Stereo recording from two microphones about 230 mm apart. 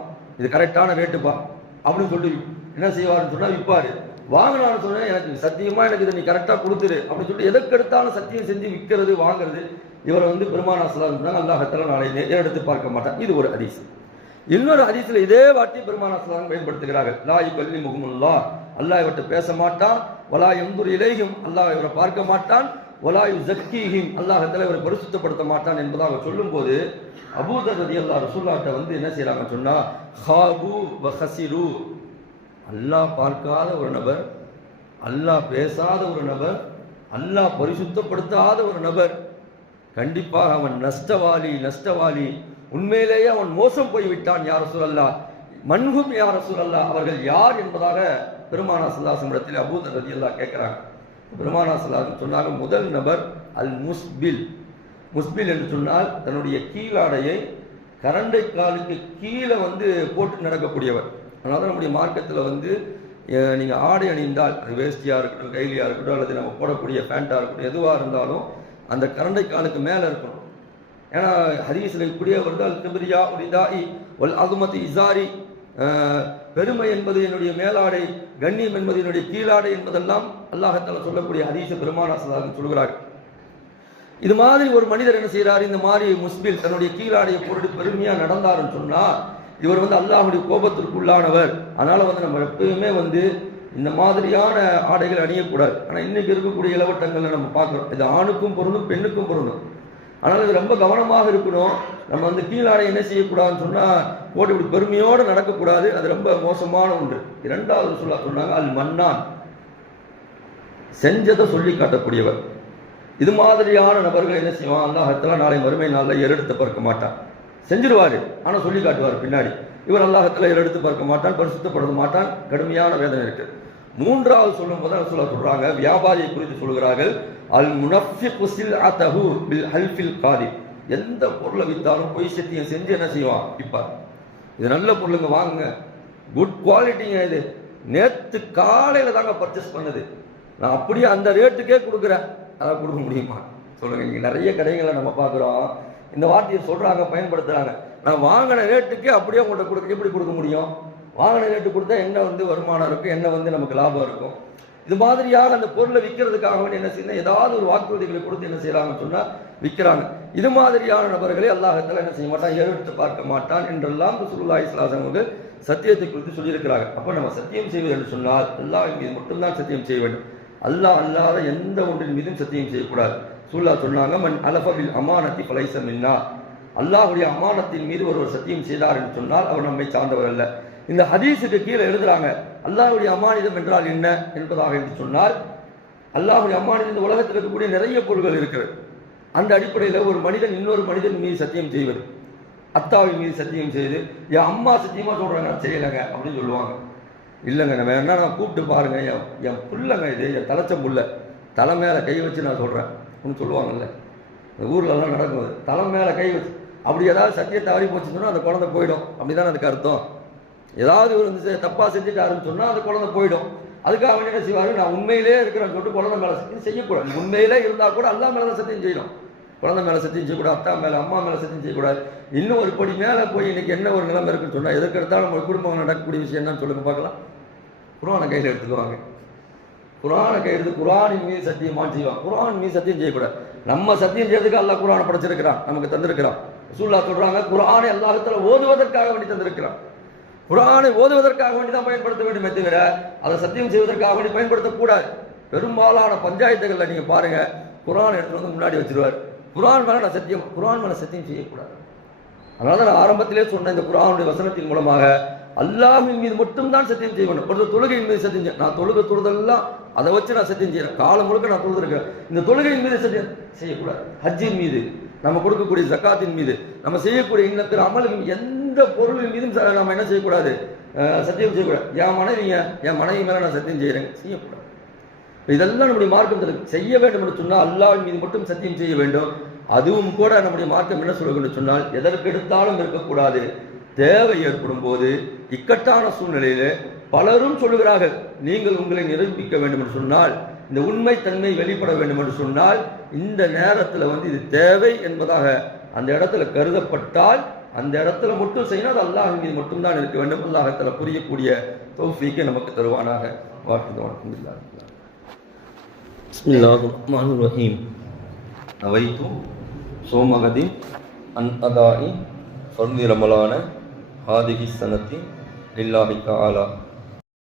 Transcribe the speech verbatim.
இது கரெக்டான ரேட்டுப்பா அப்படின்னு சொல்லி என்ன செய்வாருன்னு சொன்னால் விற்பார். வாங்கினான்னு சொன்னால் எனக்கு சத்தியமாக எனக்கு இதை நீ கரெக்டாக கொடுத்துரு அப்படின்னு சொல்லிட்டு எதற்கு எடுத்தாலும் சத்தியம் செஞ்சு விற்கிறது வாங்குறது. இவரை வந்து பெருமானா ஸல்லல்லாஹு அலைஹி வஸல்லம் அல்லாஹ் நாளை எடுத்து பார்க்க மாட்டான். இது ஒரு ஹதீஸ். இன்னொரு ஹதீஸில் இதே வார்த்தையை பெருமானா ஸல்லல்லாஹு அலைஹி வஸல்லம் பயன்படுத்துகிறார்கள். லா யுகல்லிமுஹுமுல்லாஹ், அல்லாஹ் இவர்கிட்ட பேச மாட்டான். வலா யன்துரு இலைஹிம், அல்லாஹ் இவரை பார்க்க மாட்டான். வலா யுஸக்கீஹிம், அல்லாஹ் தஆலா இவரை பரிசுத்தப்படுத்த மாட்டான் என்பதாக சொல்லும்போது அபூ தர் ரலியல்லாஹு ரசூலுல்லாஹ்ட்ட வந்து என்ன செய்யறாங்கன்னு சொன்னா ஹாபு வ ஹஸிரு, அல்லாஹ் பார்க்காத ஒரு நபர், அல்லாஹ் பேசாத ஒரு நபர், அல்லாஹ் பரிசுத்தப்படுத்தாத ஒரு நபர், கண்டிப்பாக அவன் நஷ்டவாளி நஷ்டவாளி உண்மையிலேயே அவன் மோசம் போய்விட்டான் யா ரசூலல்லாஹ், மன்ஹும் யா ரசூலல்லாஹ், அவர்கள் யார் என்பதாக பெருமானா ஸல்லல்லாஹு அலைஹி வஸல்லம் அபூ தர் ரலியல்லாஹு கேட்கிறாங்க. பெருமானா ஸல்லல்லாஹு அலைஹி வஸல்லம் சொன்னாங்க, முதல் நபர் அல் முஸ்பில். முஸ்பில் என்று சொன்னால் தன்னுடைய கீழாடையை கரண்டை காலுக்கு கீழே வந்து போட்டு நடக்கக்கூடியவர். அதனால நம்முடைய மார்க்கத்தில் வந்து நீங்கள் ஆடை அணிந்தால் அது வேஷ்டியாக இருக்கட்டும், கைலியாக இருக்கட்டும், அல்லது நம்ம போடக்கூடிய பேண்ட்டாக இருக்கட்டும், எதுவாக இருந்தாலும் அந்த கரண்டை காலுக்கு மேலே இருக்கணும். ஏன்னா ஹதீஸில் இப்படியே வருது, அல் கிப்ரியா உரிதாயி வல் அகுமதி இசாரி, பெருமை என்பது என்னுடைய மேலாடை, கண்ணியம் என்பது என்னுடைய கீழாடை என்பதெல்லாம் அல்லாஹ் தஆலா சொல்லக்கூடிய ஹதீஸ பெருமானா ஸல்லல்லாஹு அலைஹி வஸல்லம் சொல்கிறார்கள். இது மாதிரி ஒரு மனிதர் என்ன செய்கிறார், இந்த மாதிரி முஸ்பில் தன்னுடைய கீழாடையை போட்டு பெருமையாக நடந்தாருன்னு சொன்னால் இவர் வந்து அல்லாஹ்வுடைய கோபத்திற்குள்ளானவர். அதனால் வந்து நம்ம எப்பயுமே வந்து இந்த மாதிரியான ஆடைகள் அணியக்கூடாது. ஆனால் இன்றைக்கி இருக்கக்கூடிய இளவட்டங்களில் நம்ம பார்க்குறோம், இது ஆணுக்கும் பொருந்தும் பெண்ணுக்கும் பொருந்தும். ஆனால் இது ரொம்ப கவனமாக இருக்கணும். நம்ம வந்து கீழாடை என்ன செய்யக்கூடாதுன்னு சொன்னால் போட்டு இப்படி பெருமையோடு நடக்கக்கூடாது, அது ரொம்ப மோசமான ஒன்று. இரண்டாவது சொல்ல சொன்னாங்க அல் மன்னான், செஞ்சதை சொல்லி காட்டக்கூடியவர். இது மாதிரியான நபர்கள் என்ன செய்வான், அல்லாஹ் தஆலா நாளை மறுமை நாளில் ஏறெடுத்து பார்க்க மாட்டான். செஞ்சிருவார் ஆனால் சொல்லி காட்டுவார் பின்னாடி. இவர் அல்லாஹ் தஆலா ஏறெடுத்து பார்க்க மாட்டான், பரிசுத்தப்படுத்த மாட்டான், கடுமையான வேதனை இருக்கு. மூன்றாவது சொல்லும் போது சொல்ல சொல்றாங்க, வியாபாரியை குறித்து சொல்கிறார்கள், அல் முனஃபிகு சில்அதஹு பில் ஹல்ஃபில் காதிப், எந்த பொருளை விற்றாலும் பொய் சத்தியம் செஞ்சு என்ன செய்வான் விற்பார். இது நல்ல பொருளுங்க, வாங்குங்க, குட் குவாலிட்டிங்க, இது நேற்று காலையில் தாங்க பர்ச்சேஸ் பண்ணுது, நான் அப்படியே அந்த ரேட்டுக்கே கொடுக்குறேன், அதை கொடுக்க முடியுமா சொல்லுங்க. இங்கே நிறைய கடைகளை நம்ம பார்க்குறோம், இந்த வார்த்தையை சொல்கிறாங்க, பயன்படுத்துகிறாங்க. நான் வாங்கின ரேட்டுக்கே அப்படியே உங்கள்கிட்ட கொடுக்க எப்படி கொடுக்க முடியும்? வாங்கின ரேட்டு கொடுத்தா என்ன வந்து வருமானம் இருக்கும், என்ன வந்து நமக்கு லாபம் இருக்கும்? இது மாதிரியாக அந்த பொருளை விற்கிறதுக்காக என்ன செய்யணும், ஏதாவது ஒரு வாக்குறுதிகளை கொடுத்து என்ன செய்யறாங்கன்னு சொன்னால் விற்கிறாங்க. இது மாதிரியான நபர்களை அல்லாஹ் தஆலா என்ன செய்ய மாட்டான், ஏறெடுத்து பார்க்க மாட்டான் என்றெல்லாம் ரசூலுல்லாஹி ஸல்லல்லாஹு அலைஹி வஸல்லம் சத்தியத்தை குறித்து சொல்லியிருக்கிறாங்க. அப்போ நம்ம சத்தியம் செய்வது என்று சொன்னால் அல்லாஹ் மீது மட்டும்தான் சத்தியம் செய்ய வேண்டும், அல்லாஹ் அல்லாத எந்த ஒன்றின் மீதும் சத்தியம் செய்யக்கூடாது. ரசூலுல்லாஹ் சொன்னாங்க, மன் அலஃப பில் அமானத்தி ஃபலைஸ மின்னா, அல்லாஹ்வுடைய அமானத்தின் மீது ஒருவர் சத்தியம் செய்தார் என்று சொன்னால் அவர் நம்மை சார்ந்தவர் அல்ல. இந்த ஹதீஸுக்கு கீழே எழுதுறாங்க அல்லாஹ்வுடைய அமானிதம் என்றால் என்ன என்பதாக என்று சொன்னால், அல்லாஹ்வுடைய அமானிதம் இந்த உலகத்தில் இருக்கக்கூடிய நிறைய பொருள்கள் இருக்கிறது. அந்த அடிப்படையில் ஒரு மனிதன் இன்னொரு மனிதன் மீது சத்தியம் செய்வது, அத்தாவின் மீது சத்தியம் செய்து என் அம்மா சத்தியமாக சொல்கிறாங்க நான் செய்யலைங்க அப்படின்னு சொல்லுவாங்க. இல்லைங்க நான் வேணா நான் கூப்பிட்டு பாருங்க, என் என் புள்ளங்க இது என் தலைச்ச புள்ள, தலை மேலே கை வச்சு நான் சொல்கிறேன் அப்படின்னு சொல்லுவாங்கல்ல. இந்த ஊர்லலாம் நடக்குது, தலை மேலே கை வச்சு அப்படி ஏதாவது சத்தியம் தவறி போச்சுன்னு சொன்னால் அந்த குழந்தை போயிடும். அப்படி தானே அதுக்கு அர்த்தம். ஏதாவது ஒரு வந்து தப்பாக செஞ்சுட்டாருன்னு சொன்னால் அந்த குழந்தை போயிடும். அதுக்காக வேண்டி என்ன செய்வாரு, நான் உண்மையிலே இருக்கிறேன்னு சொல்லிட்டு குழந்தை மேலே சத்தியம் செய்யக்கூடாது. உண்மையிலே இருந்தால் கூட அல்லா மேலே தான் சத்தியம் செய்யணும். குழந்தை மேலே சத்தியம் செய்யக்கூடாது, அத்தா மேலே அம்மா மேலே சத்தியம் செய்யக்கூடாது. இன்னும் ஒரு படி மேலே போய் இன்றைக்கி என்ன ஒரு நிலைமை இருக்குன்னு சொன்னால், எதற்கெடுத்தாலும் நம்ம குடும்பம் நடக்கக்கூடிய விஷயம் என்னன்னு சொல்லுங்க பார்க்கலாம். குர்ஆனை கையில் எடுத்துக்குவாங்க, குர்ஆனை கை எடுத்து குர்ஆனின் மீது சத்தியமாக செய்வாங்க. குர்ஆன் மீது சத்தியம் செய்யக்கூடாது. நம்ம சத்தியம் செய்யறதுக்கு அல்லாஹ் குர்ஆனை படைச்சிருக்கிறான், நமக்கு தந்திருக்கிறான். ரசூலுல்லாஹ் சொல்கிறாங்க குர்ஆனை அல்லாஹ்வுத்தாலா ஓதுவதற்காக வேண்டி தந்திருக்கிறான். குர்ஆனை ஓதுவதற்காக வேண்டி தான் பயன்படுத்த வேண்டுமே தவிர அதை சத்தியம் செய்வதற்காக வேண்டி பயன்படுத்தக்கூடாது. பெரும்பாலான பஞ்சாயத்துகளில் நீங்கள் பாருங்கள், குர்ஆன் எடுத்துகிட்டு வந்து முன்னாடி வச்சிருவார். குர்ஆன் மேலே நான் சத்தியம், குர்ஆன் மேலே சத்தியம் செய்யக்கூடாது. அதனால தான் நான் ஆரம்பத்திலே சொன்ன இந்த குர்ஆனுடைய வசனத்தின் மூலமாக அல்லாஹ்வின் மீது மட்டும்தான் சத்தியம் செய்ய வேண்டும். ஒரு தொழுகையின் மீது சத்தியம் செய்ய, நான் தொழுகை தொழுதெல்லாம் அதை வச்சு நான் சத்தியம் செய்கிறேன், காலம் முழுக்க நான் தொழுதுருக்கேன். இந்த தொழுகையின் மீது சத்தியம் செய்யக்கூடாது. ஹஜ்ஜின் மீது, நம்ம கொடுக்கக்கூடிய ஜக்காத்தின் மீது, நம்ம செய்யக்கூடிய இன்னத்தின் அமலின் எந்த பொருளின் மீதும் நம்ம என்ன செய்யக்கூடாது, சத்தியம் செய்யக்கூடாது. என் மனைவிங்க என் மனைவி மேலே நான் சத்தியம் செய்கிறேன், செய்யக்கூடாது. இதெல்லாம் நம்முடைய மார்க்கம் செய்ய வேண்டும் என்று சொன்னால் அல்லாஹ்வின் மீது மட்டும் சத்தியம் செய்ய வேண்டும். அதுவும் கூட நம்முடைய மார்க்கம் என்ன சொல்லுங்கள் சொன்னால், எதற்கெடுத்தாலும் இருக்கக்கூடாது. தேவை ஏற்படும் போது இக்கட்டான சூழ்நிலையில பலரும் சொல்லுகிறார்கள், நீங்கள் உங்களை நிரூபிக்க வேண்டும் என்று சொன்னால், இந்த உண்மை தன்மை வெளிப்பட வேண்டும் என்று சொன்னால், இந்த நேரத்தில் வந்து இது தேவை என்பதாக அந்த இடத்துல கருதப்பட்டால் அந்த இடத்துல மட்டும் செய்யணும். அது அல்லாஹ் மீது மட்டும்தான் இருக்க வேண்டும். அல்லாஹ்வுத்தாலா புரியக்கூடிய தௌஃபீக்கை நமக்கு தருவானாக. அல்ஹம்துலில்லாஹ். பிஸ்மில்லாஹிர் ரஹ்மானிர் ரஹீம். நவைத்து சோமகதி அன் அதாஇ ஃபர்தி ரமலான ஹாதிஹி ஸனதி லில்லாஹி தஆலா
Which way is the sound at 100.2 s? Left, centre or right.
Left.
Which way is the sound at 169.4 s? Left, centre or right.
Left.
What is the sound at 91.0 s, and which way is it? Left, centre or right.
A man's voice, left.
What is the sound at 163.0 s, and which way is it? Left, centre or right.
A man's voice, left.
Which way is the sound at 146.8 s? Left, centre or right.
Left.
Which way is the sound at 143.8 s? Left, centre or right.
Left.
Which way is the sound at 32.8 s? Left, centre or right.
Left.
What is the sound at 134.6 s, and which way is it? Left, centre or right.
A man's voice, left.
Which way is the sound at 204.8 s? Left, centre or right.
Left.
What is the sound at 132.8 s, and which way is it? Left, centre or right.
A man's voice, left.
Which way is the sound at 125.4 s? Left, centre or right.
Left.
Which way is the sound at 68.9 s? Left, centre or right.
Left.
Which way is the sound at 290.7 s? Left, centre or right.
Left.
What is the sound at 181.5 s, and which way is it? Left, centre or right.
A man's voice, left.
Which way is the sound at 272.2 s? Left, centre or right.
Left.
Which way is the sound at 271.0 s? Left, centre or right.
Left.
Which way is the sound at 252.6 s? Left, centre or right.
Left.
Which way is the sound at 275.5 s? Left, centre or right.
Left.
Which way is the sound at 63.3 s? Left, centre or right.
Left.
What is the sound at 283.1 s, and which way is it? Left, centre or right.
A man's voice, left.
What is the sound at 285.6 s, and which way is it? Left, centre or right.
A man's voice, left.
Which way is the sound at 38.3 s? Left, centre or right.
Left.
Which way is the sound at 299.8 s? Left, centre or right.
Left.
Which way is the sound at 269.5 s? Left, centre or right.
Left.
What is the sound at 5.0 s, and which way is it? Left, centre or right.
A man's voice, left.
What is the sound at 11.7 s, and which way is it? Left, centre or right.
A man's voice, left.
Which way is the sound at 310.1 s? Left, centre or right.
Left.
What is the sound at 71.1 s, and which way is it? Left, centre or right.
A man's voice, left.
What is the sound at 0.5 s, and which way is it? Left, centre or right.
A man's voice, left.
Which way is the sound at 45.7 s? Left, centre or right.
Left.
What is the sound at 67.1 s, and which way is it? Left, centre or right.
A man's voice, left.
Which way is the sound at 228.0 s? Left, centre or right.
Left.